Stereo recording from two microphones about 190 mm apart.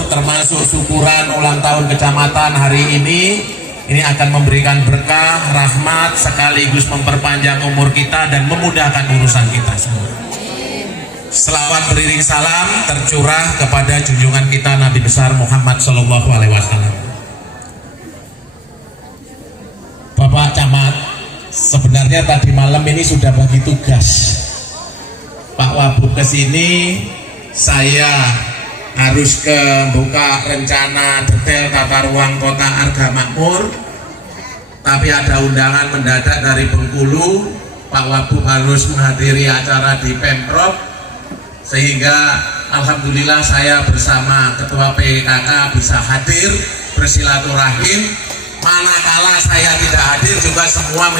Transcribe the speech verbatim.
termasuk syukuran ulang tahun kecamatan hari ini. Ini akan memberikan berkah, rahmat, sekaligus memperpanjang umur kita dan memudahkan urusan kita semua. Selawat beriring salam tercurah kepada junjungan kita Nabi besar Muhammad Shallallahu Alaihi Wasallam. Bapak Camat, sebenarnya tadi malam ini sudah bagi tugas Pak Wabub kesini. Saya harus ke buka rencana detail tata ruang kota Arga Makmur, tapi ada undangan mendadak dari Bengkulu. Pak Wabub harus menghadiri acara di Pemprov, sehingga alhamdulillah saya bersama Ketua P K K bisa hadir bersilaturahim. Manakala saya tidak hadir juga semua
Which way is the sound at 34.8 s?
55° left (ahead or behind).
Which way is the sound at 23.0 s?
35° left (ahead or behind).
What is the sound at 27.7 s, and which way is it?
A man's voice, 50° left (ahead or behind).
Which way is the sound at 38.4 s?
60° left (ahead or behind).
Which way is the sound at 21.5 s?
40° left (ahead or behind).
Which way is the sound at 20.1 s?
35° left (ahead or behind).